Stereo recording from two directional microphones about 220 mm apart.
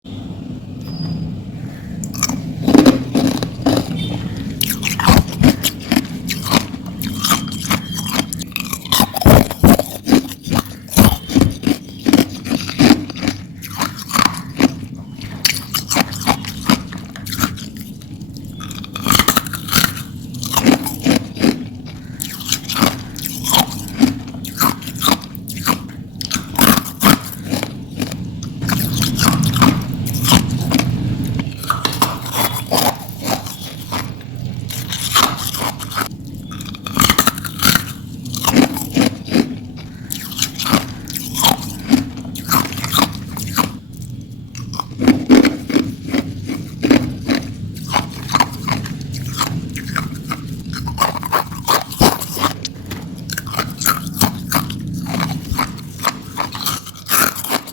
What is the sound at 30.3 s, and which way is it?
Biting, 55° left (ahead or behind).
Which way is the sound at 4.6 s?
55° left (ahead or behind).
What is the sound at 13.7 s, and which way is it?
Horse, 45° left (ahead or behind).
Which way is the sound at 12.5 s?
50° left (ahead or behind).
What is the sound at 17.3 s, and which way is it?
Biting, 50° left (ahead or behind).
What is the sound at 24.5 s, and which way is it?
Crunch, 50° left (ahead or behind).